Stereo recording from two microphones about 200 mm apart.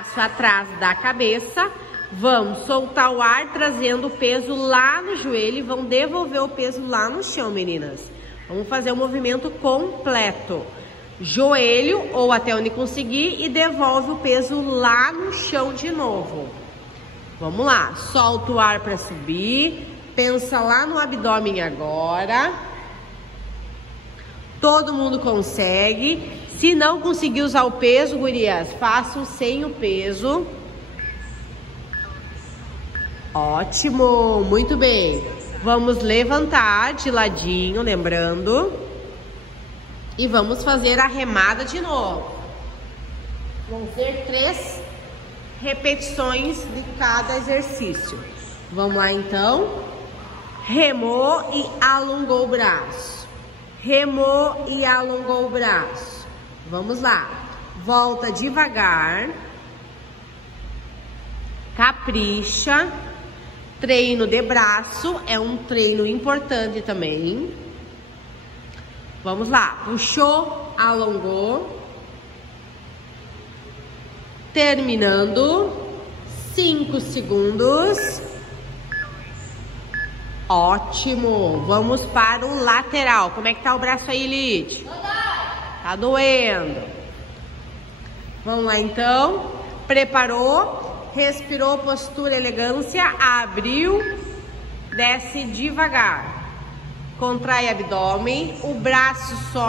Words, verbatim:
atrás da cabeça, vão soltar o ar trazendo o peso lá no joelho e vão devolver o peso lá no chão, meninas. Vamos fazer o movimento completo. Joelho ou até onde conseguir e devolve o peso lá no chão de novo. Vamos lá, solta o ar para subir, pensa lá no abdômen agora. Todo mundo consegue. Se não conseguir usar o peso, gurias, façam sem o peso. Ótimo, muito bem. Vamos levantar de ladinho, lembrando. E vamos fazer a remada de novo. Vão ser três repetições de cada exercício. Vamos lá então. Remou e alongou o braço. Remou e alongou o braço. Vamos lá. Volta devagar. Capricha. Treino de braço é um treino importante também. Vamos lá. Puxou, alongou. Terminando. Cinco segundos. Ótimo. Vamos para o lateral. Como é que tá o braço aí, Lid? Tá doendo. Vamos lá, então. Preparou. Respirou, postura, elegância. Abriu. Desce devagar. Contrai abdômen. O braço sobe.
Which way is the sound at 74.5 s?
Centre (ahead or behind).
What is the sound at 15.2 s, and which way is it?
A woman's voice, 15° right (ahead or behind).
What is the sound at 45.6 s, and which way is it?
A woman's voice, 5° left (ahead or behind).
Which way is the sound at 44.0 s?
20° right (ahead or behind).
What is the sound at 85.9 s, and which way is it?
A woman's voice, 5° right (ahead or behind).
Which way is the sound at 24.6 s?
15° left (ahead or behind).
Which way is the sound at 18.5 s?
10° left (ahead or behind).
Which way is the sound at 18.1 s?
25° left (ahead or behind).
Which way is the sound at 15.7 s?
5° left (ahead or behind).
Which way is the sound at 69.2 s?
5° left (ahead or behind).